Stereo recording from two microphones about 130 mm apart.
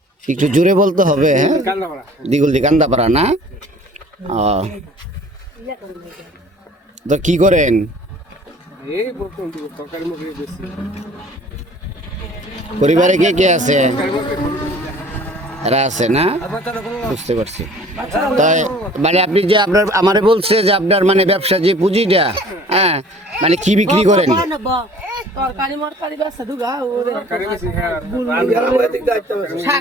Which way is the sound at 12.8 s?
65° right (ahead or behind).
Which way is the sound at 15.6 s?
60° right (ahead or behind).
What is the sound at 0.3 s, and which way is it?
Speech, 90° right.